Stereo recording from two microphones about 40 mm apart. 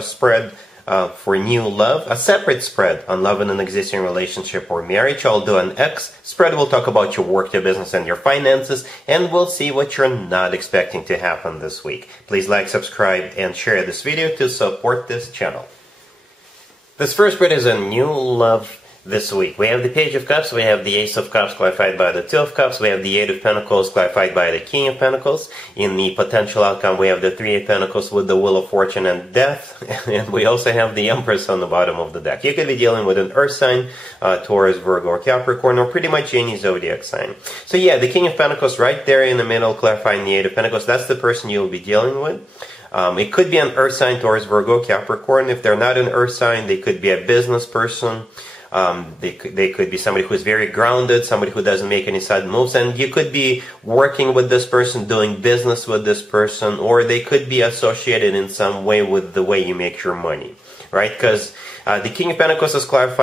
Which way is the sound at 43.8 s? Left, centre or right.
Left.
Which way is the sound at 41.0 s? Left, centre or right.
Left.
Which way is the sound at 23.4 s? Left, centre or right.
Left.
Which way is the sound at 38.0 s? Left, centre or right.
Left.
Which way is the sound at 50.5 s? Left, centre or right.
Left.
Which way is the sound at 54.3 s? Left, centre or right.
Left.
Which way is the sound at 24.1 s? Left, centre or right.
Left.